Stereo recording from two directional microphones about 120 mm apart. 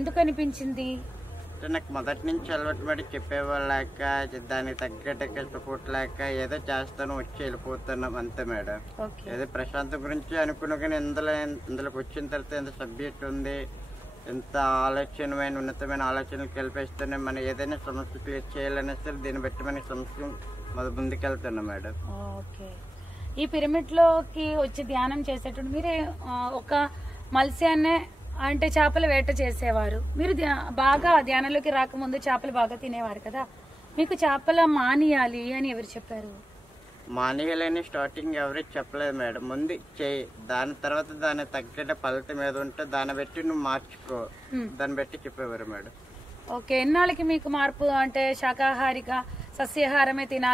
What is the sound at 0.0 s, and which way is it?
Speech, centre (ahead or behind).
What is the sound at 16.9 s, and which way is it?
Speech, 5° left (ahead or behind).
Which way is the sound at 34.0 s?
5° right (ahead or behind).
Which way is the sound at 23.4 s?
Centre (ahead or behind).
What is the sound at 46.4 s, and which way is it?
Speech, 5° right (ahead or behind).